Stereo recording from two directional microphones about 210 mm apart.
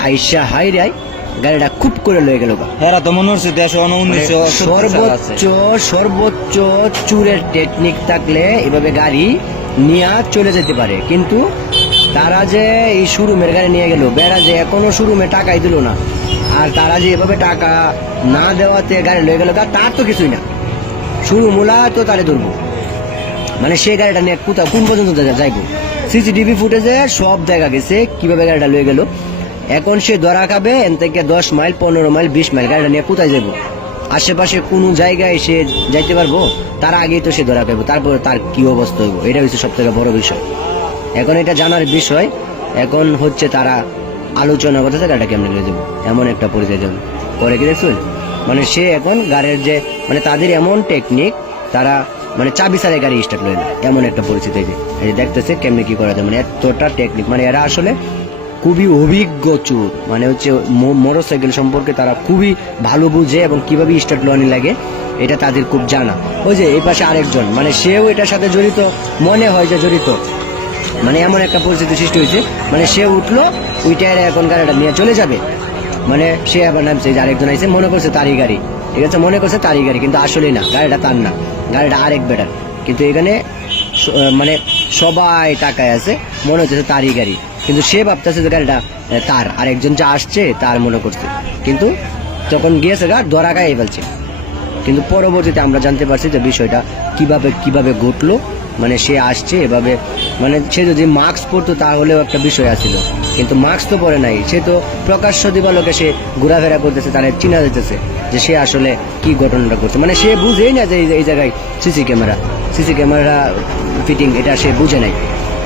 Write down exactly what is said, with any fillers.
আইসা হাই রাই গাড়িটা খুব করে লয়ে গেল। এরা তো মনে হচ্ছে দেশ উনিশশো সর্বোচ্চ সর্বোচ্চ চুরের টেকনিক থাকলে এভাবে গাড়ি নিয়ে চলে যেতে পারে, কিন্তু তারা যে এই শোরুমের গাড়ি নিয়ে গেল, বেড়া যে এখনো শোরুমে টাকাই দিল না, আর তারা যে এভাবে টাকা না দেওয়াতে গাড়ি লয়ে গেল, তার তো কিছুই না, শোরুমুলা তো তারে ধরবো, মানে সে গাড়িটা নিয়ে কোথাও কোন পর্যন্ত যাইবো। সিসিটিভি ফুটেজে সব দেখা গেছে কিভাবে গাড়িটা লয়ে গেল। এখন সে ধরা খাবে এন থেকে দশ মাইল পনেরো মাইল বিশ মাইল গাড়িটা নিয়ে কোথায় যাবো, আশেপাশে কোনো জায়গায় সে যাইতে পারবো, তার আগেই তো সে ধরা পাবো, তারপরে তার কি অবস্থা হইব, এটা হচ্ছে সব থেকে বড় বিষয়। এখন এটা জানার বিষয়, এখন হচ্ছে তারা আলোচনা করতেছে গাড়িটা কেমনে নিয়ে যাবো, এমন একটা পরিচয় করে কি দেখছেন, মানে সে এখন গাড়ির যে মানে তাদের এমন টেকনিক, তারা মানে চাবি ছাড়াই গাড়ি স্টার্ট করে না, এমন একটা পরিস্থিতি এই দেখতেছে কেমনে কি করা যায়, মানে এতটা টেকনিক, মানে এরা আসলে খুবই অভিজ্ঞ চোর, মানে হচ্ছে মোটর সাইকেল সম্পর্কে তারা খুবই ভালো বুঝে এবং কিভাবে স্টার্ট লোয়ানি লাগে এটা তাদের খুব জানা। ওই যে এই পাশে আরেকজন, মানে সেও এটার সাথে জড়িত মনে হয় যে জড়িত, মানে এমন একটা পরিস্থিতি সৃষ্টি হয়েছে, মানে সে উঠলো ওইটার এখন গাড়িটা নিয়ে চলে যাবে, মানে সে আবার নামছে যে আরেকজন আইসে মনে করছে তারই গাড়ি, ঠিক আছে, মনে করছে তারই গাড়ি, কিন্তু আসলে না, গাড়িটা তার না, গাড়িটা আরেক বেটার, কিন্তু এখানে মানে সবাই টাকায় আছে, মনে হচ্ছে তারই গাড়ি, কিন্তু সে ভাবতেছে যে গাড়িটা তার, আরেকজন যা আসছে তার মনে করছে, কিন্তু যখন গিয়েছে গা ধরা গায়ে ফেলছে। কিন্তু পরবর্তীতে আমরা জানতে পারছি যে বিষয়টা কিভাবে কিভাবে ঘটলো, মানে সে আসছে এভাবে, মানে সে যদি মাস্ক পরতো তাহলেও একটা বিষয় আছিল, কিন্তু মাস্ক তো পরে নাই, সে তো প্রকাশ্য দিবালোকে সে ঘোরাফেরা করতেছে, তারা চিনা যেতেছে যে সে আসলে কি ঘটনাটা করছে, মানে সে বুঝেই না যে এই জায়গায় CC camera CC camera fitting, এটা সে বুঝে নাই।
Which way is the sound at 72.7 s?
45° left (ahead or behind).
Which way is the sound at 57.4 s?
45° left (ahead or behind).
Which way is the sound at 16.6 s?
45° left (ahead or behind).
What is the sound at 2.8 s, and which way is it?
Speech, 30° left (ahead or behind).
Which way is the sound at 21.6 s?
45° left (ahead or behind).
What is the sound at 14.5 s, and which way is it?
A man's voice, 45° left (ahead or behind).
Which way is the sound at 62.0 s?
50° left (ahead or behind).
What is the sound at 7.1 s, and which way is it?
A man's voice, 50° left (ahead or behind).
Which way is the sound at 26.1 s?
45° left (ahead or behind).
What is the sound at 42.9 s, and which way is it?
Speech, 45° left (ahead or behind).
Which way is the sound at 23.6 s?
45° left (ahead or behind).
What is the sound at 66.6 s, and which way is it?
Speech, 45° left (ahead or behind).